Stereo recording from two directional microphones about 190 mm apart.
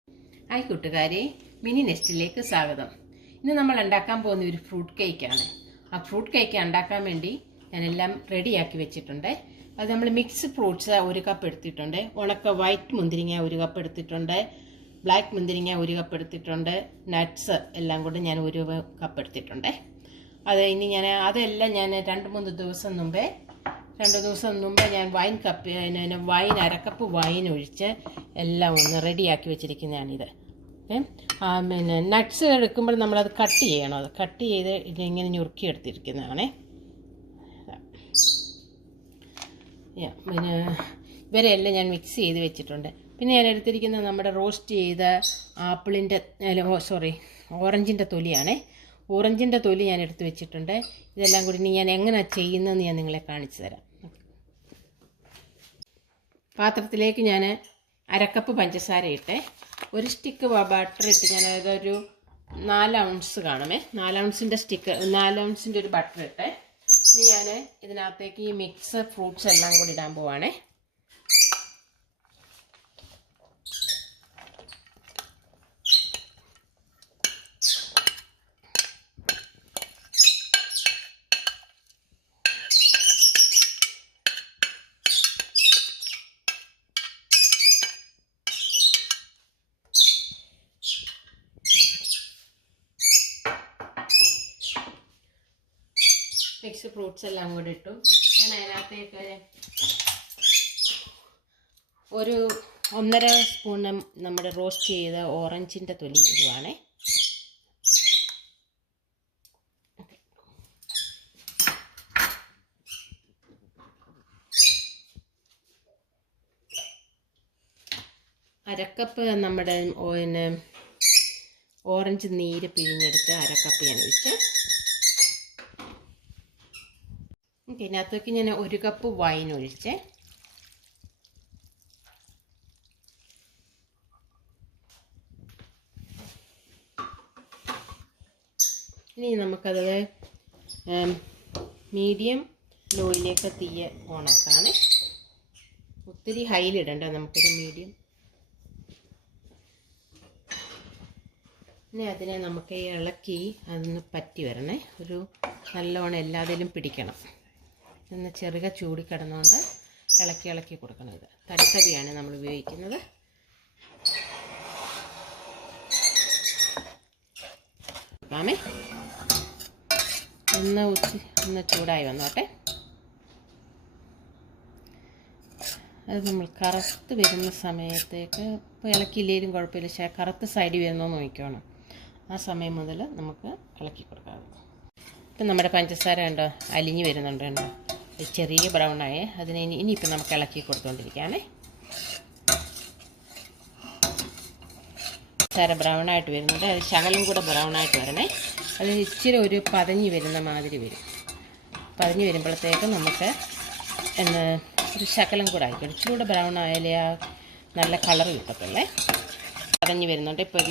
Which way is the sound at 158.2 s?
55° right (ahead or behind).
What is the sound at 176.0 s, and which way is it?
Cutlery, 45° right (ahead or behind).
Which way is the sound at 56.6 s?
55° right (ahead or behind).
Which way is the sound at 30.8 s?
30° right (ahead or behind).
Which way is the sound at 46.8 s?
55° right (ahead or behind).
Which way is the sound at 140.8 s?
40° right (ahead or behind).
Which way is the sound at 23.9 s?
50° right (ahead or behind).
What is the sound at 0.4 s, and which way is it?
A woman's voice, 55° right (ahead or behind).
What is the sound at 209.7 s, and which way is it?
Cutlery, 40° right (ahead or behind).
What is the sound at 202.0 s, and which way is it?
Speech, 55° right (ahead or behind).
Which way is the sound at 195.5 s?
45° right (ahead or behind).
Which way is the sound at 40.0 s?
45° right (ahead or behind).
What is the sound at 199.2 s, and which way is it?
Speech, 55° right (ahead or behind).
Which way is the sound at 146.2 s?
45° right (ahead or behind).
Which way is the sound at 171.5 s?
50° right (ahead or behind).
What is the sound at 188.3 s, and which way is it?
Speech, 45° right (ahead or behind).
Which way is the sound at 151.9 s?
15° right (ahead or behind).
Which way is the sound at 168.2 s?
40° right (ahead or behind).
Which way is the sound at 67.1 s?
55° right (ahead or behind).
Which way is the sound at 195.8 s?
35° right (ahead or behind).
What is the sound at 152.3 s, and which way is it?
Speech, 35° right (ahead or behind).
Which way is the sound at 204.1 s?
45° right (ahead or behind).